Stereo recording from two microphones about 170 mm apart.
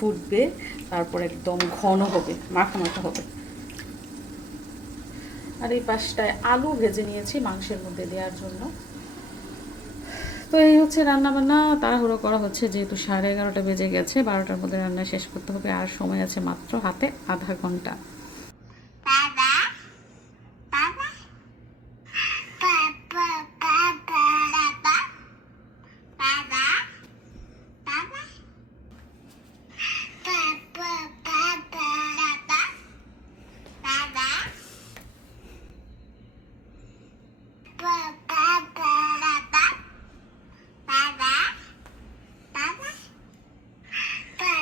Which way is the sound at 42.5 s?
10° right (ahead or behind).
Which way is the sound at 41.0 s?
10° right (ahead or behind).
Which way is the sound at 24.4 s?
30° right (ahead or behind).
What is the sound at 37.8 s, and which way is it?
Child singing, 25° right (ahead or behind).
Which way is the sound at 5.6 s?
20° left (ahead or behind).